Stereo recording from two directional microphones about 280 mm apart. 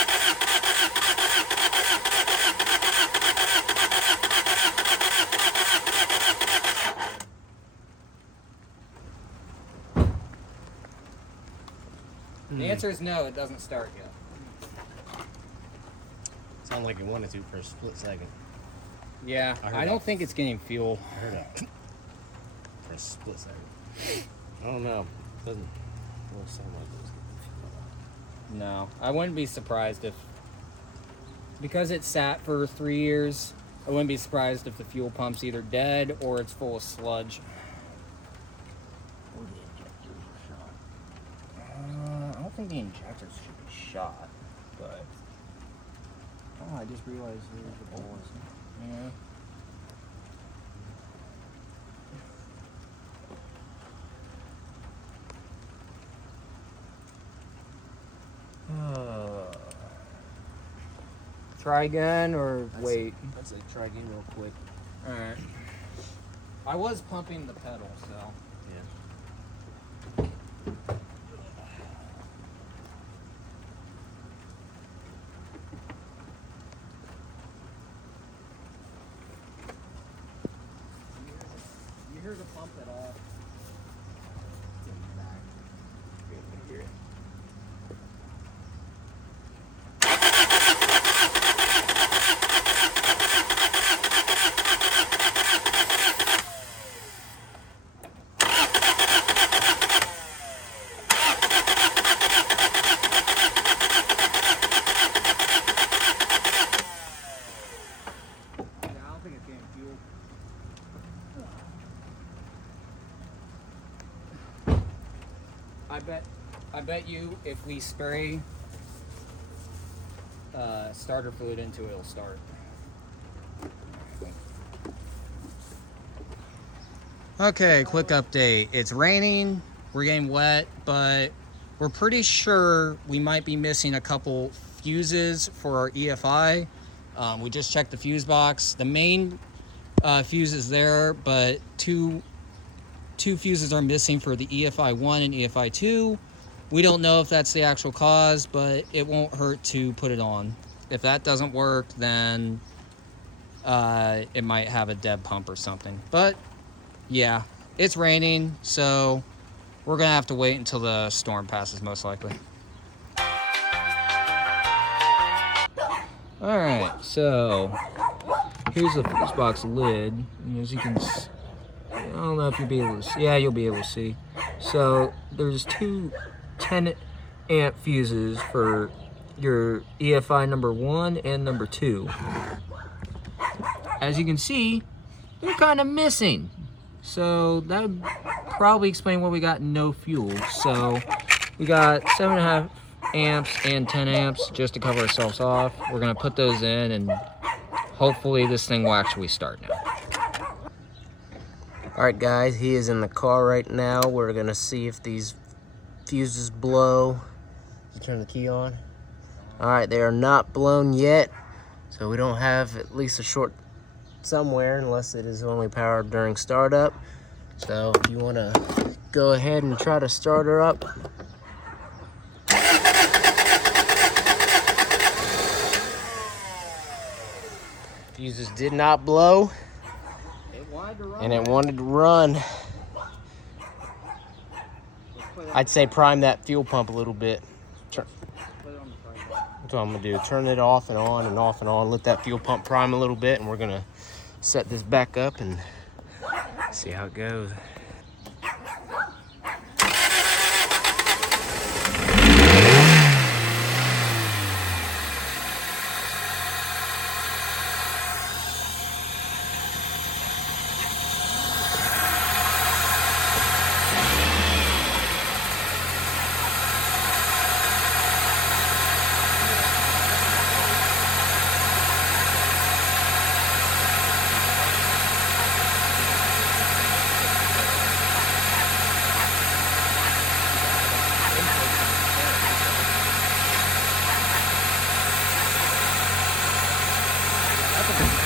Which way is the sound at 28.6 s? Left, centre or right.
Left.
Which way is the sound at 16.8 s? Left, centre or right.
Right.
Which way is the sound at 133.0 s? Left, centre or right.
Centre.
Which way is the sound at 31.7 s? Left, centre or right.
Left.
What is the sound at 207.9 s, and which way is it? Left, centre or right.
Speech, centre.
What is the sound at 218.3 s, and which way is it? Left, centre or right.
Speech, centre.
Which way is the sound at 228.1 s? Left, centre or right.
Centre.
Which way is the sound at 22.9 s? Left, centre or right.
Right.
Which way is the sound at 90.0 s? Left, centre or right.
Centre.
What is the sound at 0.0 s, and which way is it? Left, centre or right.
Vehicle, centre.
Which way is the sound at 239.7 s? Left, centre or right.
Centre.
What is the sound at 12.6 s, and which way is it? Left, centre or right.
Speech, centre.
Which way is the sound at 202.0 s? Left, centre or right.
Centre.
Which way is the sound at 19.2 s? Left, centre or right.
Left.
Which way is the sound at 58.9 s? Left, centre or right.
Centre.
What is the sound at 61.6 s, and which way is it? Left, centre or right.
Speech, centre.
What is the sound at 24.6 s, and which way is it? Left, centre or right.
Speech, right.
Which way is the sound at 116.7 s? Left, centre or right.
Centre.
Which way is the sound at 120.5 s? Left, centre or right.
Left.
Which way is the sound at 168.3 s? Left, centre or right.
Centre.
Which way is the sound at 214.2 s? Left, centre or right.
Centre.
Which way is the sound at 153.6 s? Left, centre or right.
Centre.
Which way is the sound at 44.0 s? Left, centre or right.
Centre.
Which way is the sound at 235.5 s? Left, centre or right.
Centre.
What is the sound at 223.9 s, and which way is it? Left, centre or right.
Engine, right.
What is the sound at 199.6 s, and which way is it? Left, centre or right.
Dog, centre.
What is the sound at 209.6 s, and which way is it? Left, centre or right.
Speech, centre.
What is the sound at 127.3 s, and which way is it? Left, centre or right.
Speech, centre.